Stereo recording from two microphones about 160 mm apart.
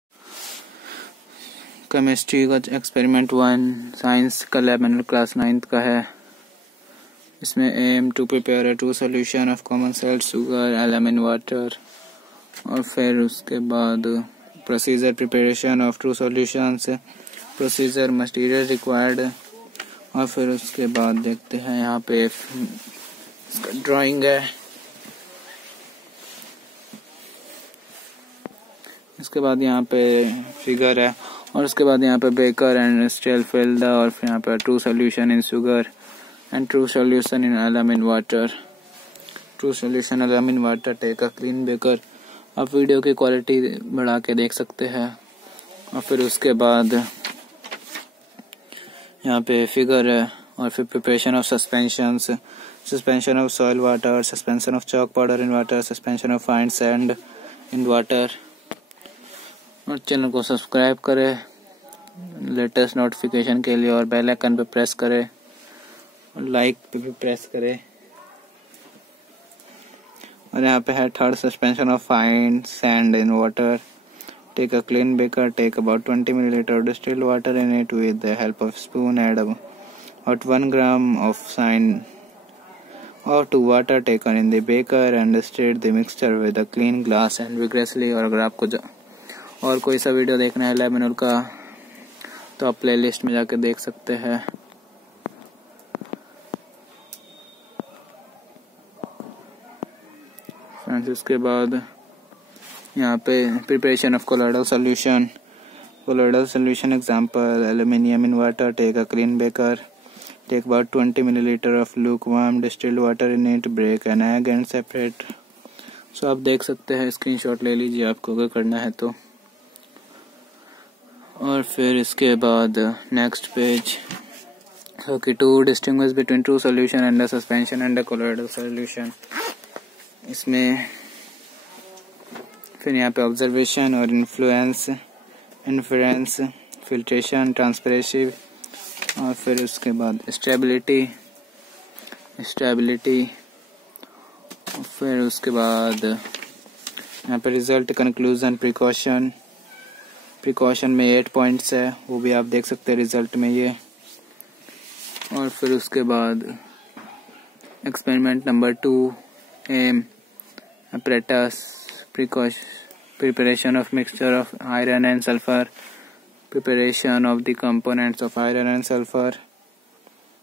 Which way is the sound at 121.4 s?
35° right (ahead or behind).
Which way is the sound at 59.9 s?
30° right (ahead or behind).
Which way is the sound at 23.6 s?
25° right (ahead or behind).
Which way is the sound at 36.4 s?
25° right (ahead or behind).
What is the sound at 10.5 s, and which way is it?
Speech, 30° right (ahead or behind).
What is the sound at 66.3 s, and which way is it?
Speech, 40° right (ahead or behind).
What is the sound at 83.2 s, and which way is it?
Speech, 45° right (ahead or behind).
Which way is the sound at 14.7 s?
40° right (ahead or behind).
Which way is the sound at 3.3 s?
30° right (ahead or behind).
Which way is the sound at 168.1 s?
30° right (ahead or behind).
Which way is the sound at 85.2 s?
40° right (ahead or behind).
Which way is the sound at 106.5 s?
40° right (ahead or behind).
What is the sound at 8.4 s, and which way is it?
Speech, 55° right (ahead or behind).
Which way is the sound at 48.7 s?
35° right (ahead or behind).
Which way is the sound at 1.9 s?
70° right (ahead or behind).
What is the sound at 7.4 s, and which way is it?
Speech, 25° right (ahead or behind).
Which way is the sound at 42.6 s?
30° right (ahead or behind).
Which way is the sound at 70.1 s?
40° right (ahead or behind).